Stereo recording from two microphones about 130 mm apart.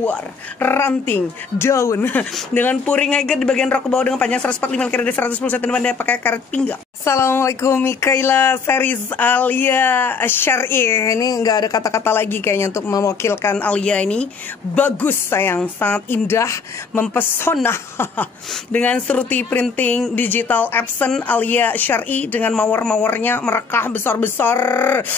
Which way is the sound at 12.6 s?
25° left (ahead or behind).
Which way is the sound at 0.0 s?
15° left (ahead or behind).